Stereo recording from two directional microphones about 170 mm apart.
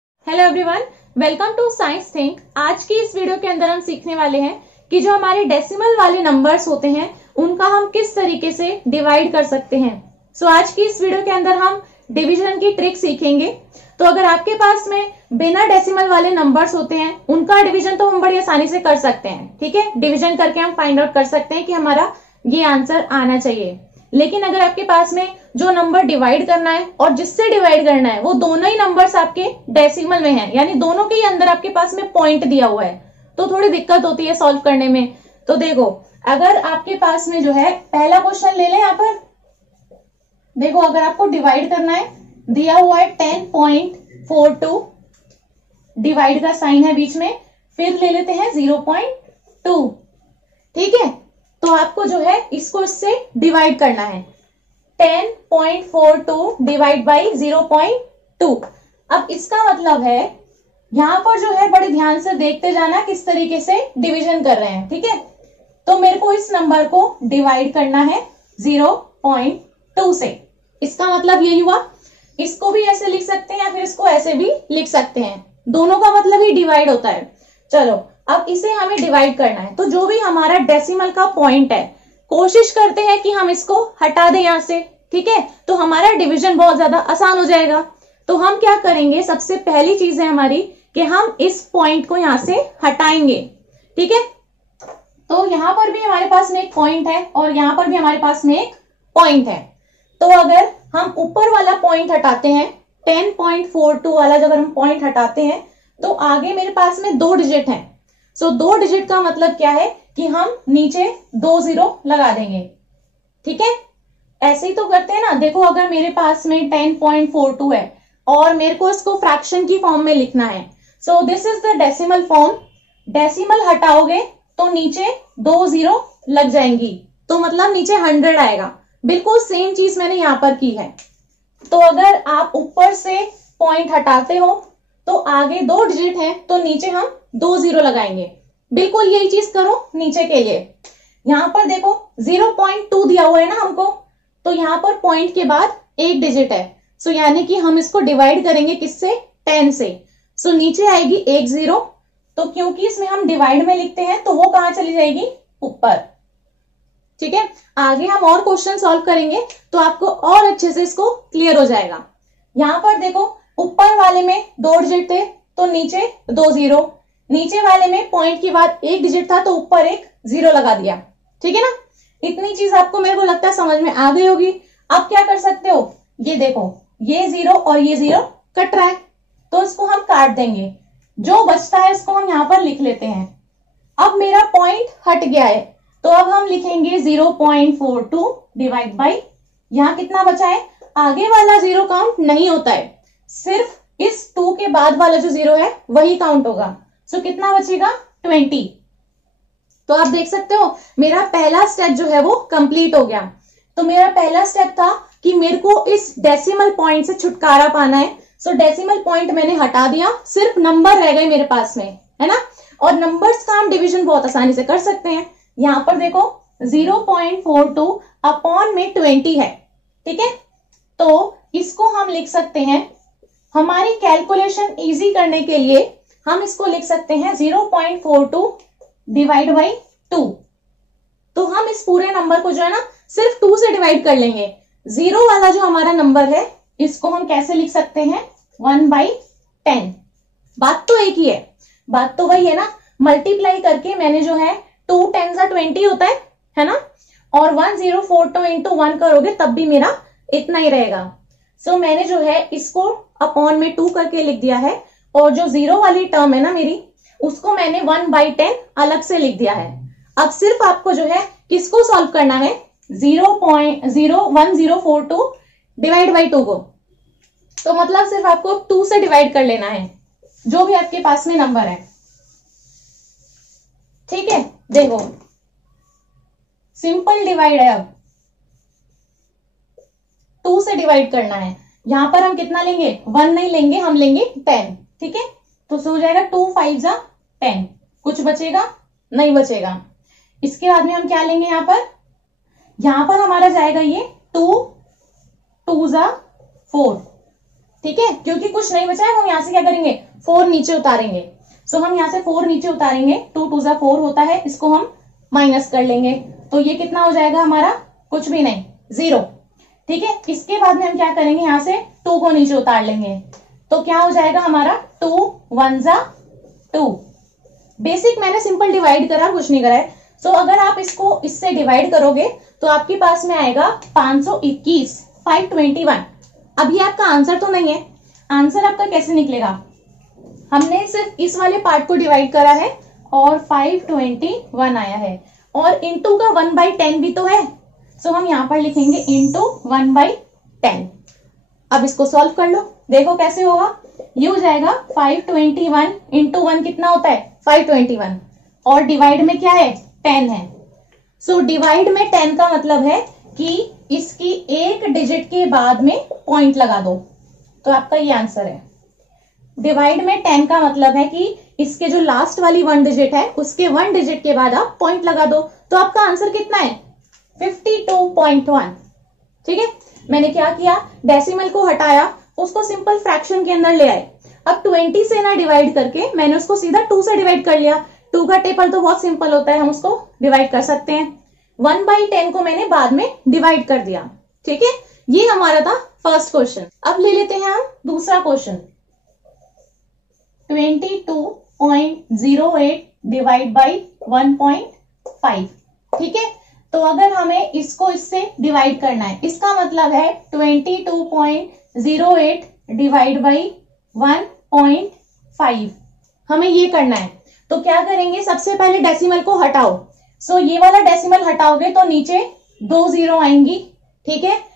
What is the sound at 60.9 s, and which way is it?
A child's voice, 15° right (ahead or behind).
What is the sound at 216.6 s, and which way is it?
A woman's voice, centre (ahead or behind).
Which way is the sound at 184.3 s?
20° right (ahead or behind).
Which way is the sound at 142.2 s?
20° right (ahead or behind).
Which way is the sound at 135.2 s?
20° right (ahead or behind).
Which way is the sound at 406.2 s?
25° right (ahead or behind).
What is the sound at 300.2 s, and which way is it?
A woman's voice, 20° right (ahead or behind).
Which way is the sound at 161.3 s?
20° right (ahead or behind).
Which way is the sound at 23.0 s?
10° right (ahead or behind).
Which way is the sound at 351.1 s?
25° right (ahead or behind).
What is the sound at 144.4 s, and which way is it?
A child's voice, 15° right (ahead or behind).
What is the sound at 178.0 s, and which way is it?
A child's voice, 25° right (ahead or behind).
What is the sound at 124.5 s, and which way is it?
A child's voice, 5° right (ahead or behind).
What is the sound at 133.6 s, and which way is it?
A woman's voice, 10° right (ahead or behind).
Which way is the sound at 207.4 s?
15° right (ahead or behind).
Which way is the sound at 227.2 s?
10° right (ahead or behind).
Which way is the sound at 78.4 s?
15° right (ahead or behind).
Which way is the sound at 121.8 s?
10° right (ahead or behind).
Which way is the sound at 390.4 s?
15° right (ahead or behind).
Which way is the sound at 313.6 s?
15° right (ahead or behind).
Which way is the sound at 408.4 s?
20° right (ahead or behind).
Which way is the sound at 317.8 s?
20° right (ahead or behind).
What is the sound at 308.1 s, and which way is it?
A woman's voice, 10° right (ahead or behind).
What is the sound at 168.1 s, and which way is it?
A child's voice, 25° right (ahead or behind).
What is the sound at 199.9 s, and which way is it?
Speech, 20° right (ahead or behind).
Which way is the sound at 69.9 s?
20° right (ahead or behind).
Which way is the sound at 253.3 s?
15° right (ahead or behind).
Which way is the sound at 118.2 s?
15° right (ahead or behind).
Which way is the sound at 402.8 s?
15° right (ahead or behind).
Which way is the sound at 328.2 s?
5° right (ahead or behind).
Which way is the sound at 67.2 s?
15° right (ahead or behind).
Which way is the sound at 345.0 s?
5° right (ahead or behind).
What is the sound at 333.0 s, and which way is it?
A woman's voice, centre (ahead or behind).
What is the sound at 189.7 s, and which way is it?
Speech, 15° right (ahead or behind).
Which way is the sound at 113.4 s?
25° right (ahead or behind).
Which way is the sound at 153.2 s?
15° right (ahead or behind).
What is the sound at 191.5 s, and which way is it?
A woman's voice, 20° right (ahead or behind).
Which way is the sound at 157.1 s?
20° right (ahead or behind).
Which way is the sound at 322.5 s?
25° right (ahead or behind).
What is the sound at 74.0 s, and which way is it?
A woman's voice, 20° right (ahead or behind).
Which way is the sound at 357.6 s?
20° right (ahead or behind).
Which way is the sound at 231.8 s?
15° right (ahead or behind).